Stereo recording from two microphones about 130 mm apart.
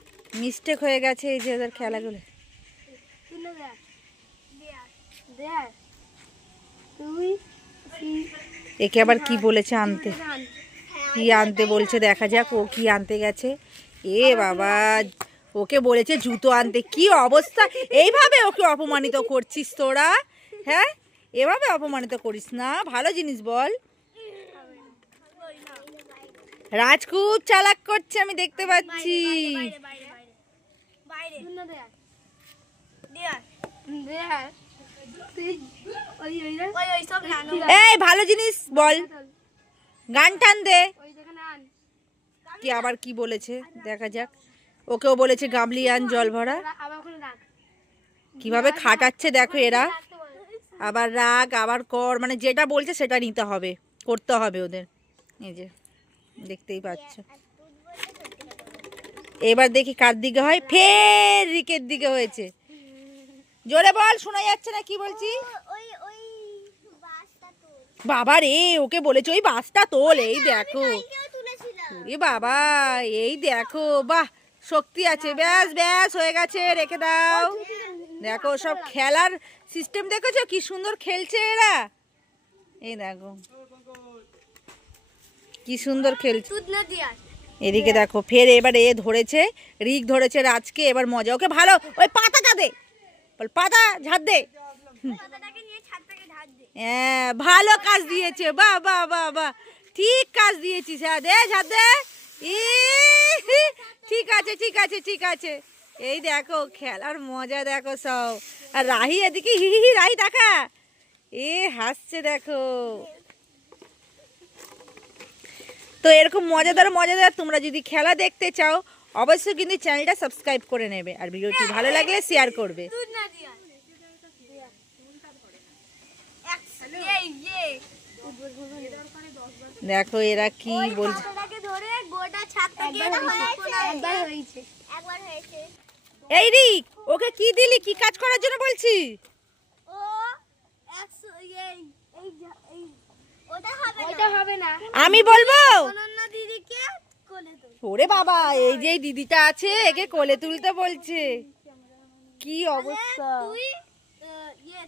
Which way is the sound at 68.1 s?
5° left (ahead or behind).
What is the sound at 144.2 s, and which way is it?
A woman's voice, 35° left (ahead or behind).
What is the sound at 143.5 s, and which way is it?
A woman's voice, 15° left (ahead or behind).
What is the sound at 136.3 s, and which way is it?
A woman's voice, 5° left (ahead or behind).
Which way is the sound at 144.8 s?
5° left (ahead or behind).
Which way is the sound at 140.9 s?
35° right (ahead or behind).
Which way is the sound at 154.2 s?
45° right (ahead or behind).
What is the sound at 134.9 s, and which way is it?
Speech, 20° left (ahead or behind).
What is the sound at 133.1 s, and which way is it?
A woman's voice, 10° left (ahead or behind).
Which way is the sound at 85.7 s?
Centre (ahead or behind).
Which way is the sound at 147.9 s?
25° left (ahead or behind).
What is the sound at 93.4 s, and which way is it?
Speech, 5° left (ahead or behind).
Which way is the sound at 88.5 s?
Centre (ahead or behind).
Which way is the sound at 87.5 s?
Centre (ahead or behind).